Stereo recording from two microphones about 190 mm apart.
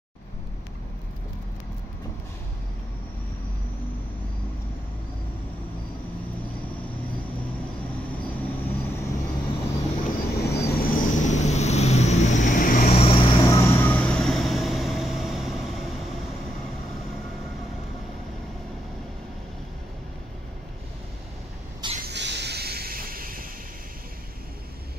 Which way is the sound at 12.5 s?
45° left (ahead or behind).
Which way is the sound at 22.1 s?
65° right (ahead or behind).